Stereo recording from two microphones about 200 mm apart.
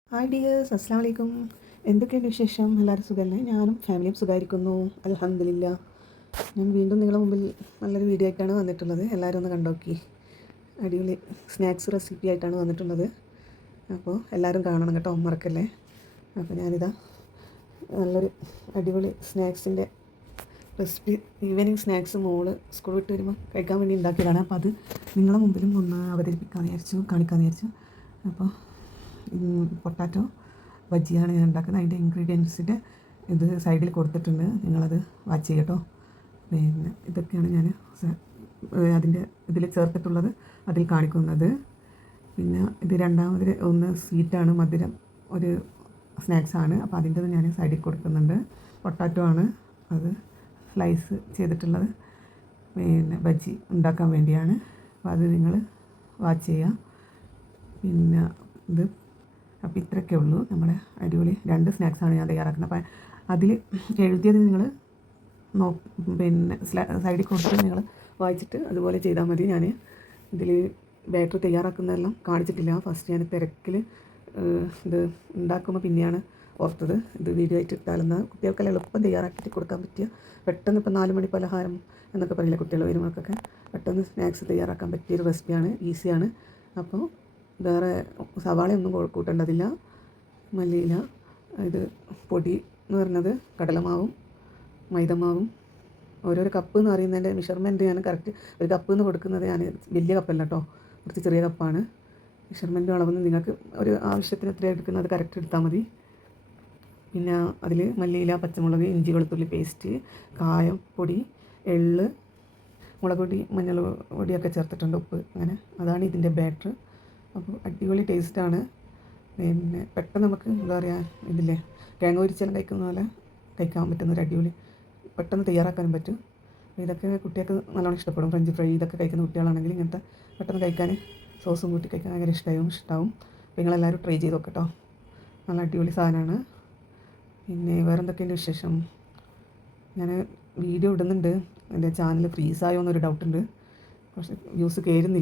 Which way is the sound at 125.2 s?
15° left (ahead or behind).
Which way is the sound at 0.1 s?
45° left (ahead or behind).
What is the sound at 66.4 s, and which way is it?
Speech, 10° left (ahead or behind).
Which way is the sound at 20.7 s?
20° left (ahead or behind).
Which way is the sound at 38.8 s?
10° left (ahead or behind).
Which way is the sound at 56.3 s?
10° right (ahead or behind).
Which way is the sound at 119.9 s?
15° left (ahead or behind).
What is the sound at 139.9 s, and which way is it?
Speech, 15° left (ahead or behind).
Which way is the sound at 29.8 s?
10° left (ahead or behind).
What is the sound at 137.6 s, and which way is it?
Speech, 15° left (ahead or behind).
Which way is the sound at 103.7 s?
15° left (ahead or behind).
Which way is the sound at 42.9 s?
10° left (ahead or behind).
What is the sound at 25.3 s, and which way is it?
Speech, 10° left (ahead or behind).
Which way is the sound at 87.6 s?
15° left (ahead or behind).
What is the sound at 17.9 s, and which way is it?
Speech, 20° left (ahead or behind).